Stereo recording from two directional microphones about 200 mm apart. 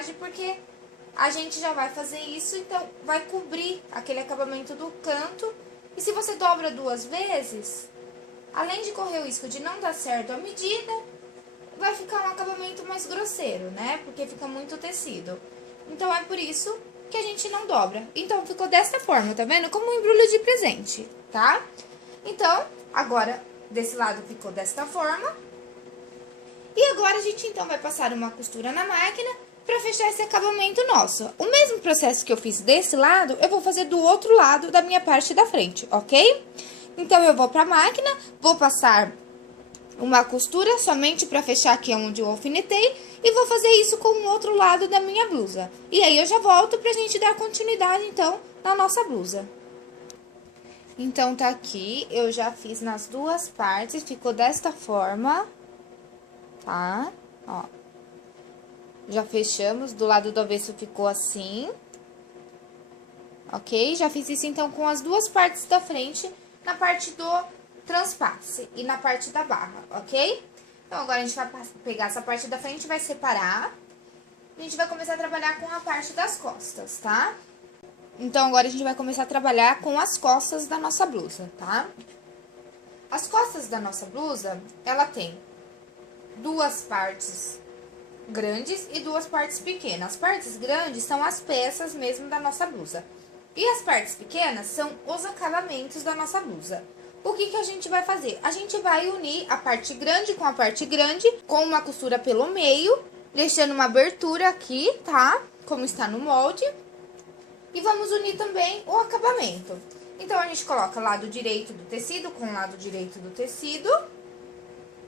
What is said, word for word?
porque a gente já vai fazer isso, então vai cobrir aquele acabamento do canto. E se você dobra duas vezes, além de correr o risco de não dar certo a medida, vai ficar um acabamento mais grosseiro, né? Porque fica muito tecido. Então é por isso que a gente não dobra. Então ficou dessa forma, tá vendo? Como um embrulho de presente, tá? Então, agora desse lado ficou desta forma. E agora a gente então vai passar uma costura na máquina para fechar esse acabamento nosso. O mesmo processo que eu fiz desse lado, eu vou fazer do outro lado da minha parte da frente, ok? Então, eu vou para a máquina, vou passar uma costura somente para fechar aqui onde eu alfinetei e vou fazer isso com o outro lado da minha blusa. E aí, eu já volto pra gente dar continuidade, então, na nossa blusa. Então, tá aqui, eu já fiz nas duas partes, ficou desta forma, tá? Ó. Já fechamos, do lado do avesso ficou assim, ok? Já fiz isso, então, com as duas partes da frente, na parte do transpasse e na parte da barra, ok? Então, agora a gente vai pegar essa parte da frente, vai separar, e a gente vai começar a trabalhar com a parte das costas, tá? Então, agora a gente vai começar a trabalhar com as costas da nossa blusa, tá? As costas da nossa blusa, ela tem duas partes grandes e duas partes pequenas. As partes grandes são as peças mesmo da nossa blusa. E as partes pequenas são os acabamentos da nossa blusa. O que que a gente vai fazer? A gente vai unir a parte grande com a parte grande, com uma costura pelo meio, deixando uma abertura aqui, tá? Como está no molde. E vamos unir também o acabamento. Então, a gente coloca o lado direito do tecido com o lado direito do tecido.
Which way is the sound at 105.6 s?
10° left (ahead or behind).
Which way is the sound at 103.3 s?
5° left (ahead or behind).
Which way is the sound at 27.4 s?
30° left (ahead or behind).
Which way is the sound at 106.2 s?
25° left (ahead or behind).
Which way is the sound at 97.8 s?
25° left (ahead or behind).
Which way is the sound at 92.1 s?
25° left (ahead or behind).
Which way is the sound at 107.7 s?
20° left (ahead or behind).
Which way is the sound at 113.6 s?
20° left (ahead or behind).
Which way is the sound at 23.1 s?
10° left (ahead or behind).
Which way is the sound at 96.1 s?
25° left (ahead or behind).